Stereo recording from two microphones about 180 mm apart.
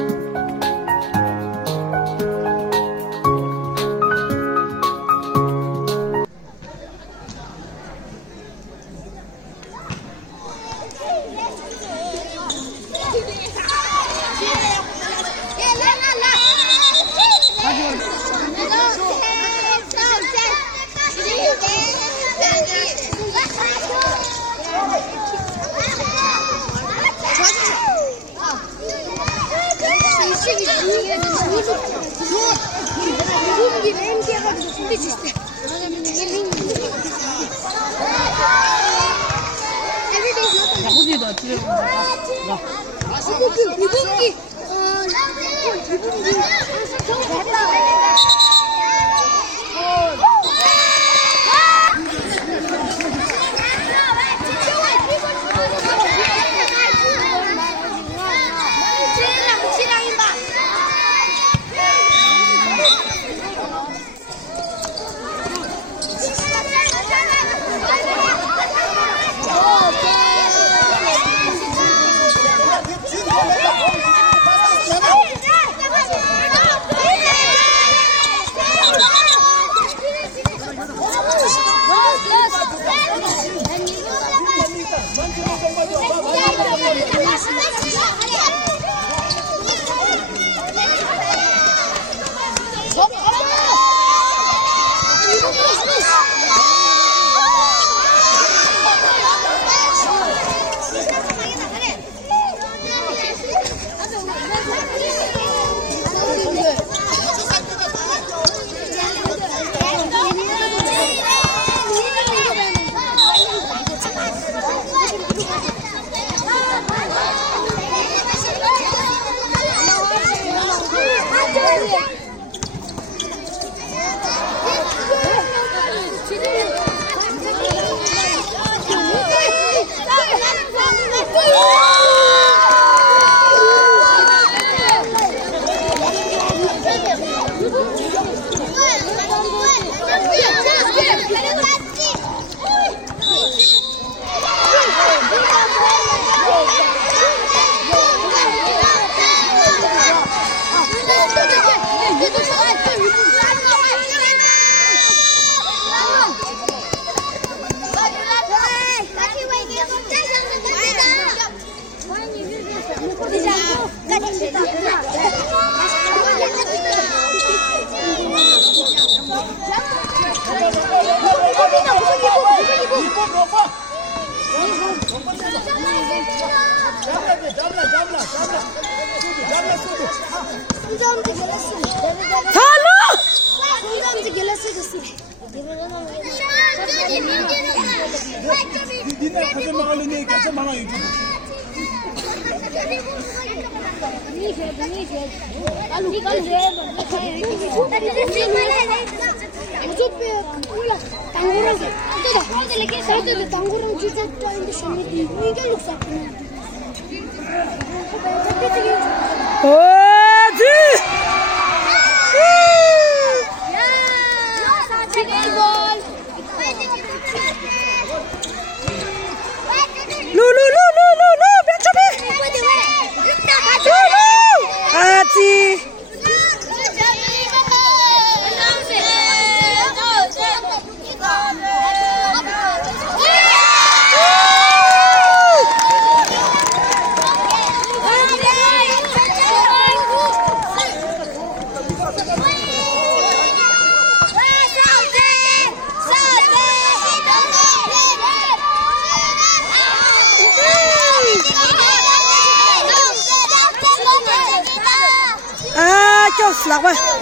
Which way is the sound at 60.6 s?
65° right (ahead or behind).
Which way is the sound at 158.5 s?
50° right (ahead or behind).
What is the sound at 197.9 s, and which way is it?
Speech, 45° right (ahead or behind).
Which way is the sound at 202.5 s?
40° left (ahead or behind).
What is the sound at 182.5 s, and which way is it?
Music, 10° left (ahead or behind).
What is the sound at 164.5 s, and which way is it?
Children playing, 60° left (ahead or behind).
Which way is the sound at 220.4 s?
5° left (ahead or behind).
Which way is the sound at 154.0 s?
50° right (ahead or behind).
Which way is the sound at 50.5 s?
55° right (ahead or behind).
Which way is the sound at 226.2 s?
45° right (ahead or behind).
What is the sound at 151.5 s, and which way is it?
Run, 60° left (ahead or behind).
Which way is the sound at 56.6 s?
55° left (ahead or behind).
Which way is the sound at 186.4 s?
65° right (ahead or behind).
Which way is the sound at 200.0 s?
45° left (ahead or behind).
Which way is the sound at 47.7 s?
50° right (ahead or behind).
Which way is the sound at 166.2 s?
50° left (ahead or behind).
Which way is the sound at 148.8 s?
65° right (ahead or behind).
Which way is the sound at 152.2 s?
55° left (ahead or behind).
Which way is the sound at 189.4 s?
50° right (ahead or behind).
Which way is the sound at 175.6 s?
40° right (ahead or behind).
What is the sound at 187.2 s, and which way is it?
Children playing, 55° right (ahead or behind).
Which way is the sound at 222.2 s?
55° right (ahead or behind).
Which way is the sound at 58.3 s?
70° right (ahead or behind).